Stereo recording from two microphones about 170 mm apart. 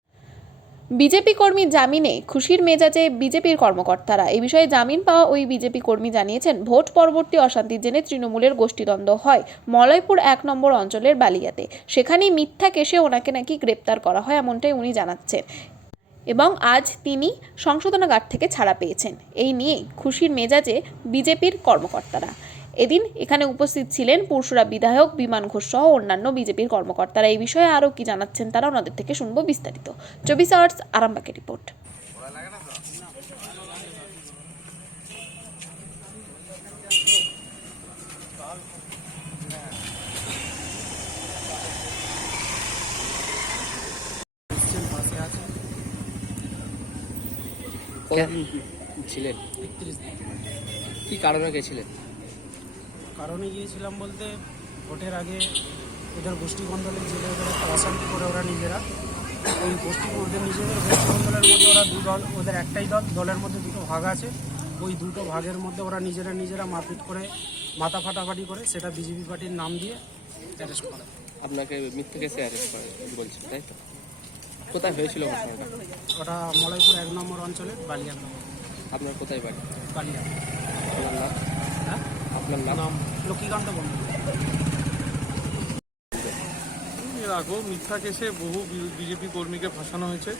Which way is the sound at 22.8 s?
10° right (ahead or behind).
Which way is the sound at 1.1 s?
5° right (ahead or behind).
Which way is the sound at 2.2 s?
5° right (ahead or behind).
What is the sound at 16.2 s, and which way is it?
A woman's voice, 10° right (ahead or behind).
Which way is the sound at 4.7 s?
10° right (ahead or behind).